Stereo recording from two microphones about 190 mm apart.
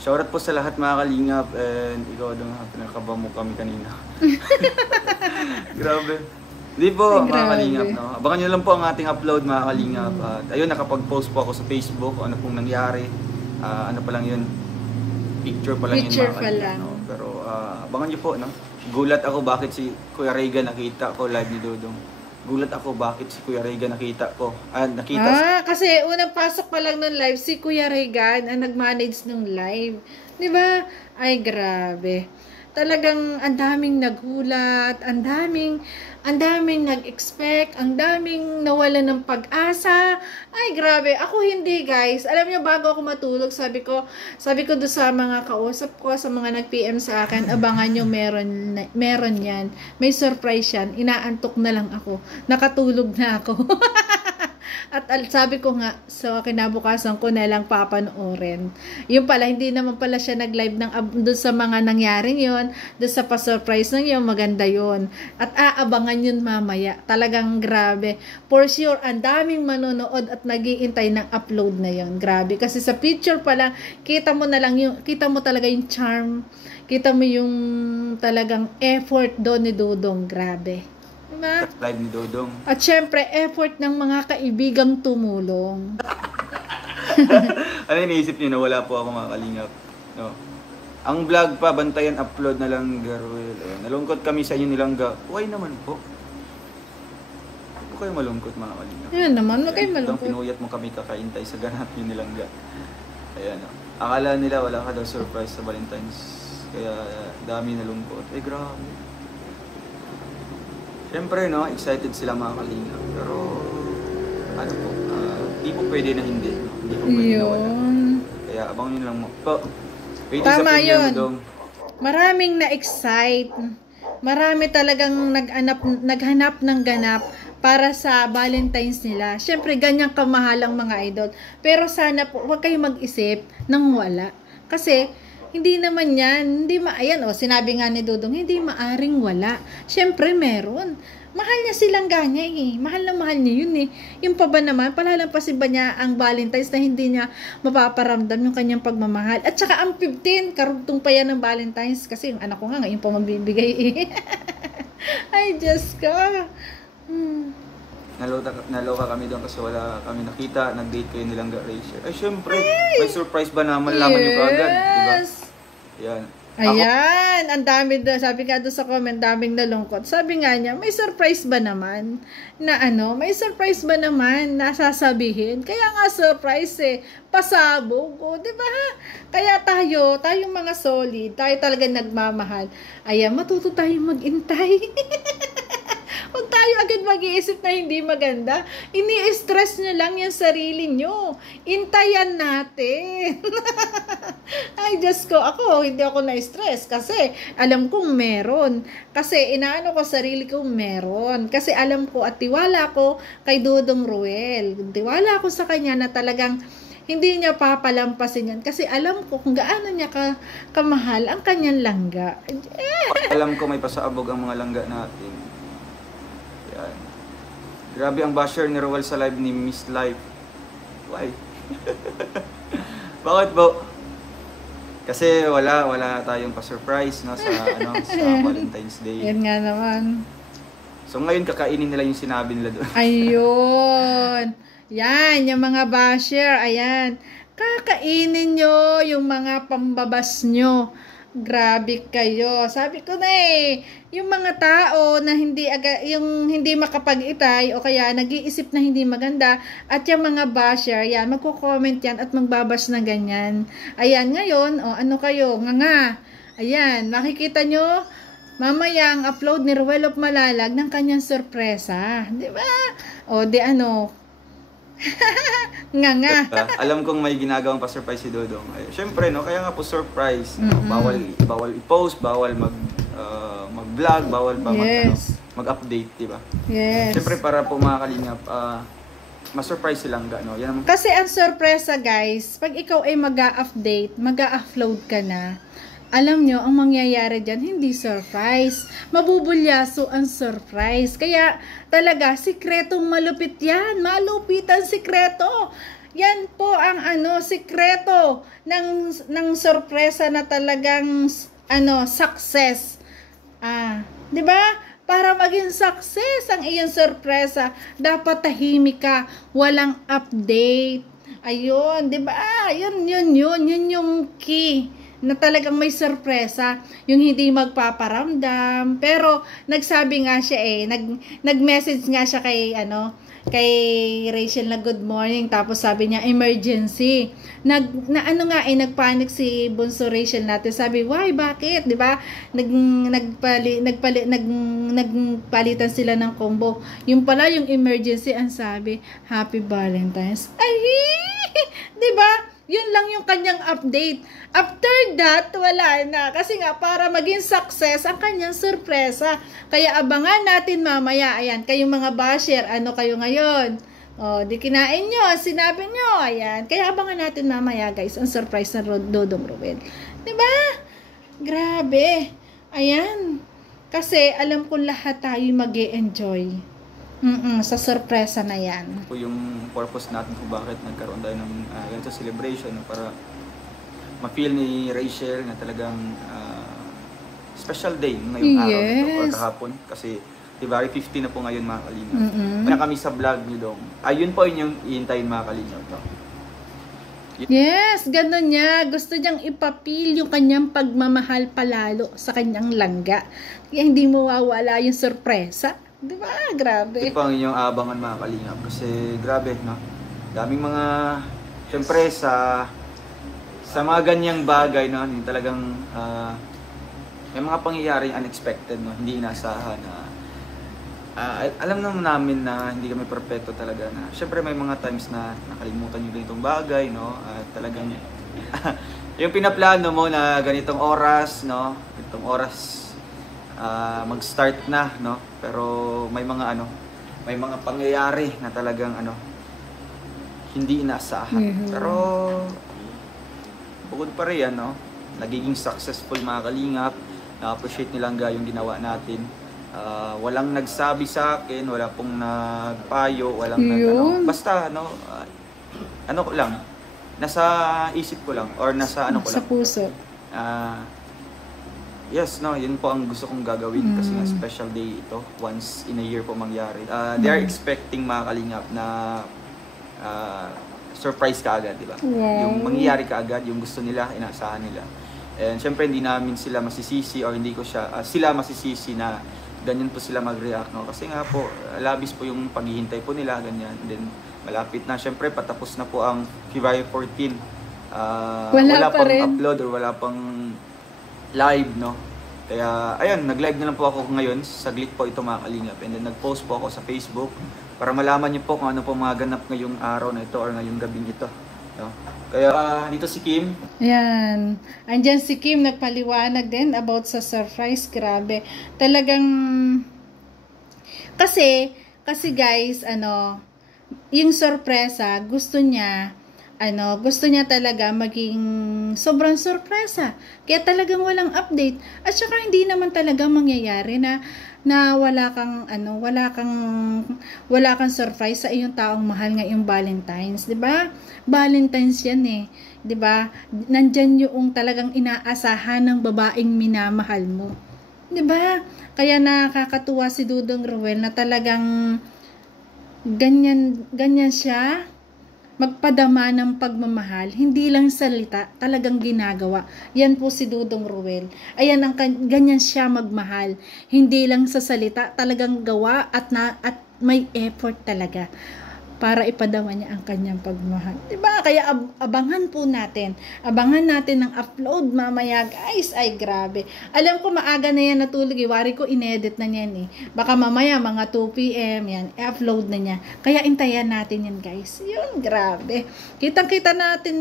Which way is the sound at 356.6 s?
50° right (ahead or behind).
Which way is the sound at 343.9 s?
5° right (ahead or behind).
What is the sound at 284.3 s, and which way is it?
A woman's voice, 55° right (ahead or behind).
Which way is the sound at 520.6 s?
50° right (ahead or behind).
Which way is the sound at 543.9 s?
65° right (ahead or behind).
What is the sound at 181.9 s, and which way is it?
A child's voice, 55° right (ahead or behind).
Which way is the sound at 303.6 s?
45° right (ahead or behind).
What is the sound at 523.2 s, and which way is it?
A woman's voice, 55° right (ahead or behind).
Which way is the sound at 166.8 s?
45° right (ahead or behind).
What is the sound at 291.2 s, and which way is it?
A woman's voice, 55° right (ahead or behind).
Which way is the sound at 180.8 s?
40° left (ahead or behind).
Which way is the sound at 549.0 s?
55° right (ahead or behind).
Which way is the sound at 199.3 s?
50° right (ahead or behind).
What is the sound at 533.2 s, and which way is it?
Speech, 50° right (ahead or behind).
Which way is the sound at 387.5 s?
55° right (ahead or behind).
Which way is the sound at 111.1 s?
Centre (ahead or behind).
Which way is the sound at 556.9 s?
50° right (ahead or behind).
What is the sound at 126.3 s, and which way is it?
Speech, 55° right (ahead or behind).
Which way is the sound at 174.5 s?
60° right (ahead or behind).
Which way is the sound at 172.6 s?
50° right (ahead or behind).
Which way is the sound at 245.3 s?
50° right (ahead or behind).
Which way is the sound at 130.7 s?
50° right (ahead or behind).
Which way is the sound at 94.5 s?
Centre (ahead or behind).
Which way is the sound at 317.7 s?
45° right (ahead or behind).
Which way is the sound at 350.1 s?
5° right (ahead or behind).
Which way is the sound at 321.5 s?
45° right (ahead or behind).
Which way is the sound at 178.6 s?
50° right (ahead or behind).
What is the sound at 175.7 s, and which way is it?
A woman's voice, 55° right (ahead or behind).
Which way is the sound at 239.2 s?
55° right (ahead or behind).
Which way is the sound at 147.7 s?
60° right (ahead or behind).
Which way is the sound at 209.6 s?
50° right (ahead or behind).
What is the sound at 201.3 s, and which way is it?
A woman's voice, 50° right (ahead or behind).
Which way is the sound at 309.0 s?
50° right (ahead or behind).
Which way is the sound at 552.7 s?
45° right (ahead or behind).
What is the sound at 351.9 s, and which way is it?
A woman's voice, 50° right (ahead or behind).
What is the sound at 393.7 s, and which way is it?
A woman's voice, 65° right (ahead or behind).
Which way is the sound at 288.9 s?
65° right (ahead or behind).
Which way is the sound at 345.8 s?
50° right (ahead or behind).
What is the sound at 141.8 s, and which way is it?
A woman's voice, 45° right (ahead or behind).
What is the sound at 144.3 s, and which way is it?
A woman's voice, 55° right (ahead or behind).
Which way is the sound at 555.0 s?
50° right (ahead or behind).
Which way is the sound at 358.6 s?
5° right (ahead or behind).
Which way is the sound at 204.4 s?
50° right (ahead or behind).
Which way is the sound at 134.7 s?
55° right (ahead or behind).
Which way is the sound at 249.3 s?
50° right (ahead or behind).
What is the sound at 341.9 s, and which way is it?
A child's voice, 45° right (ahead or behind).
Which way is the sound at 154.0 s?
45° right (ahead or behind).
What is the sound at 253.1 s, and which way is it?
Speech, 55° right (ahead or behind).